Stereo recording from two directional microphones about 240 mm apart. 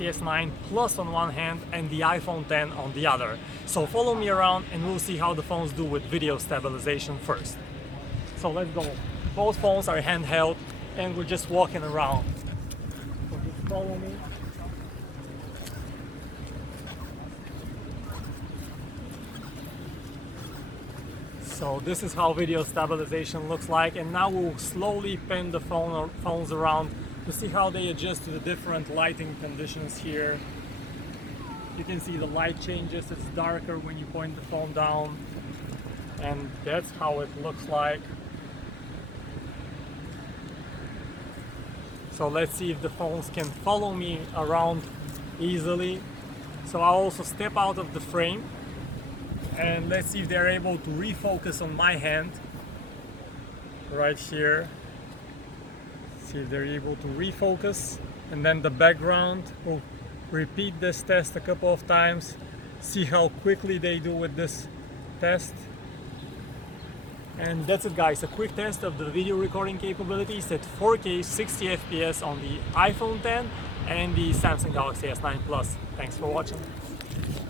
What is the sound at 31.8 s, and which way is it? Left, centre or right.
Speech, left.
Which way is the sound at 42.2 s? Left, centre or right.
Centre.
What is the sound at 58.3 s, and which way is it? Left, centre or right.
Speech, left.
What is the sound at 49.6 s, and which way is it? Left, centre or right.
Speech, left.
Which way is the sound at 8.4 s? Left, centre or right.
Centre.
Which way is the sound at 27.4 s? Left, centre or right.
Centre.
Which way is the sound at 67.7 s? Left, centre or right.
Centre.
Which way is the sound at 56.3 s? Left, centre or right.
Left.